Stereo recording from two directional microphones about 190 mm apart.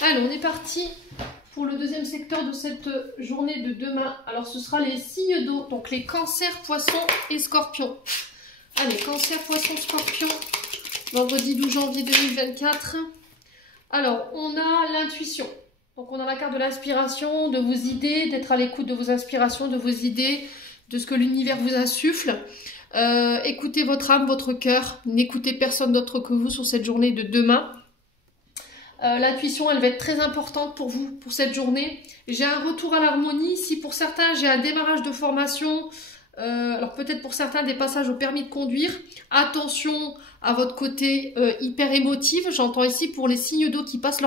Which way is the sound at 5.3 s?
65° left (ahead or behind).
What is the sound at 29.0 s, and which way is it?
Speech, 55° left (ahead or behind).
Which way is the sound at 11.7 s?
50° left (ahead or behind).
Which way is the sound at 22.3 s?
45° left (ahead or behind).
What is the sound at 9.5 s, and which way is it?
Speech, 40° left (ahead or behind).